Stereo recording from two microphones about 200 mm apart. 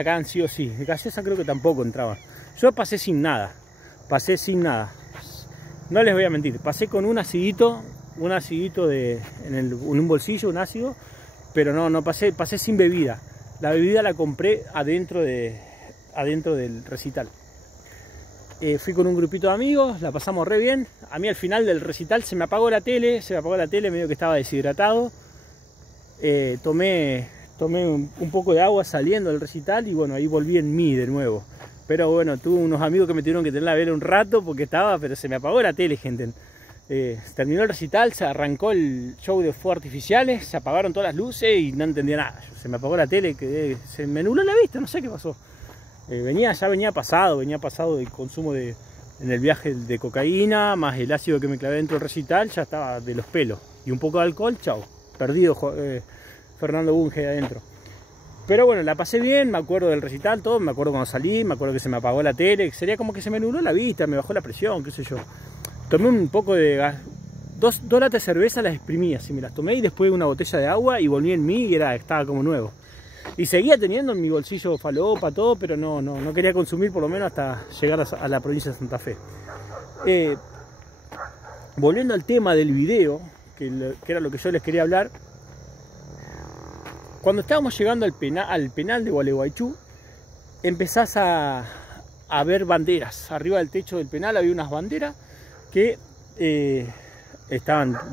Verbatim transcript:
Acá sí o sí, de gaseosa creo que tampoco entraban. Yo pasé sin nada, pasé sin nada. No les voy a mentir, pasé con un acidito, un acidito de, en, el, en un bolsillo, un ácido, pero no, no pasé, pasé sin bebida. La bebida la compré adentro, de, adentro del recital. Eh, fui con un grupito de amigos, la pasamos re bien. A mí al final del recital se me apagó la tele, se me apagó la tele, medio que estaba deshidratado. Eh, tomé, tomé un, un poco de agua saliendo del recital y bueno, ahí volví en mí de nuevo. Pero bueno, tuve unos amigos que me tuvieron que tener la vela un rato porque estaba, pero se me apagó la tele, gente. Eh, terminó el recital, se arrancó el show de fuegos artificiales, se apagaron todas las luces y no entendía nada. Se me apagó la tele, que se me nubló la vista, no sé qué pasó. Eh, venía, ya venía pasado, venía pasado del consumo de, en el viaje de cocaína, más el ácido que me clavé dentro del recital, ya estaba de los pelos. Y un poco de alcohol, chao, perdido eh, Fernando Bunge adentro. Pero bueno, la pasé bien, me acuerdo del recital, todo, me acuerdo cuando salí, me acuerdo que se me apagó la tele, sería como que se me nubló la vista, me bajó la presión, qué sé yo. Tomé un poco de gas, dos, dos latas de cerveza, las exprimí así, me las tomé y después una botella de agua y volví en mí y era, estaba como nuevo. Y seguía teniendo en mi bolsillo falopa, todo, pero no, no, no quería consumir por lo menos hasta llegar a, a la provincia de Santa Fe. Eh, volviendo al tema del video, que, le, que era lo que yo les quería hablar. Cuando estábamos llegando al penal, al penal de Gualeguaychú, empezás a, a ver banderas. Arriba del techo del penal había unas banderas que eh, estaban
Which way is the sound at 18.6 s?
15° left (ahead or behind).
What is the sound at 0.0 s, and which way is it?
Speech, 5° left (ahead or behind).